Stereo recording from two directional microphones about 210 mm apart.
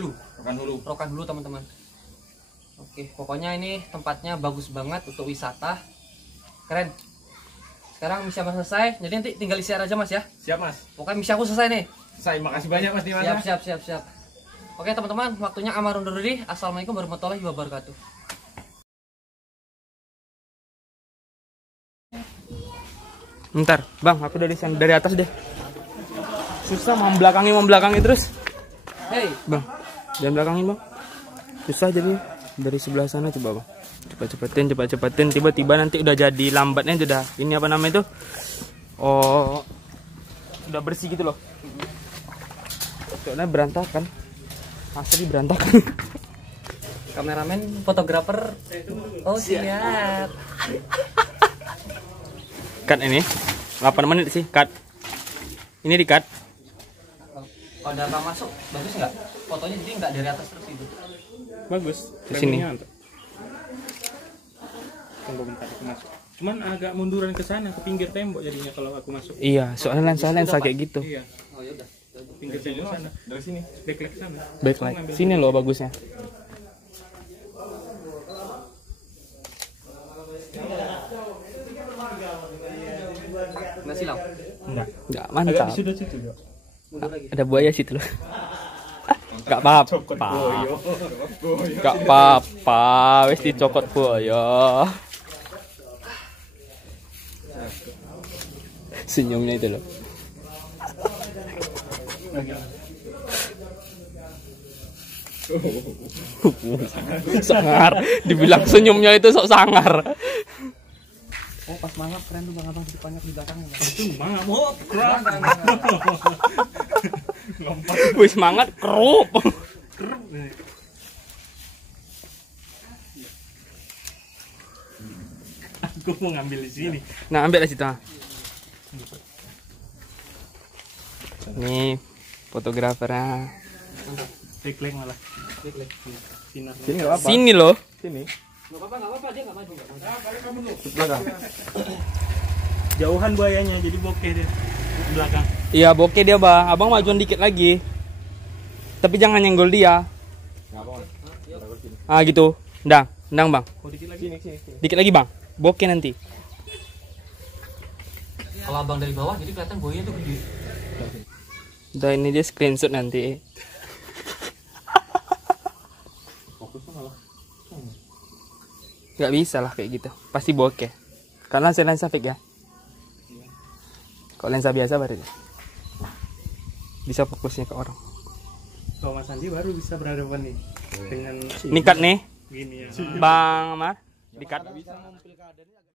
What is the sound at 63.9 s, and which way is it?
Camera, 40° left (ahead or behind).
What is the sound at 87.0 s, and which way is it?
A man's voice, 5° left (ahead or behind).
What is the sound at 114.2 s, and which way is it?
Speech, 50° left (ahead or behind).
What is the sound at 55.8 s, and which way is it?
Speech, 10° right (ahead or behind).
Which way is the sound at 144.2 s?
35° left (ahead or behind).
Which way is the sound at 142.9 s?
15° left (ahead or behind).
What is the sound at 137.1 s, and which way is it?
Speech, centre (ahead or behind).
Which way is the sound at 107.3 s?
20° left (ahead or behind).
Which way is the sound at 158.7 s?
Centre (ahead or behind).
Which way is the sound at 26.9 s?
20° left (ahead or behind).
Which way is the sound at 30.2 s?
10° left (ahead or behind).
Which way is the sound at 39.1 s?
10° left (ahead or behind).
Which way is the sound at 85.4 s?
20° left (ahead or behind).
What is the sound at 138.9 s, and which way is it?
Speech, 30° right (ahead or behind).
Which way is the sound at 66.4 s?
50° left (ahead or behind).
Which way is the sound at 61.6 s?
40° left (ahead or behind).